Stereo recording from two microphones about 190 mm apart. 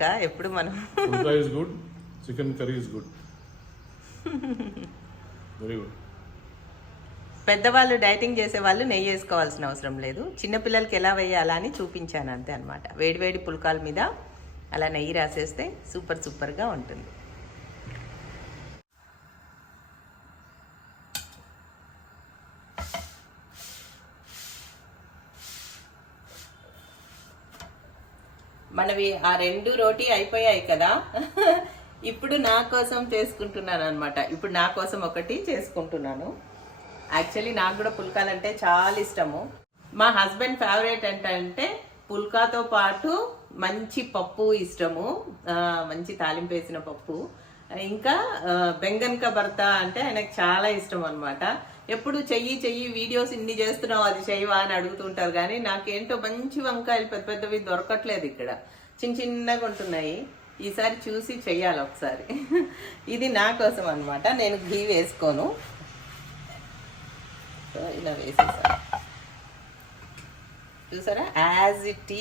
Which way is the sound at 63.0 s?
5° left (ahead or behind).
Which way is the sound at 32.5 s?
25° right (ahead or behind).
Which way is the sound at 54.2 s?
5° left (ahead or behind).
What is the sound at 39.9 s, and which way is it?
A woman's voice, 5° left (ahead or behind).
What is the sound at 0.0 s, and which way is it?
A woman's voice, 10° left (ahead or behind).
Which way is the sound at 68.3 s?
5° left (ahead or behind).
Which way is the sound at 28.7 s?
30° right (ahead or behind).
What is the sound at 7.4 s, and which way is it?
A woman's voice, 10° left (ahead or behind).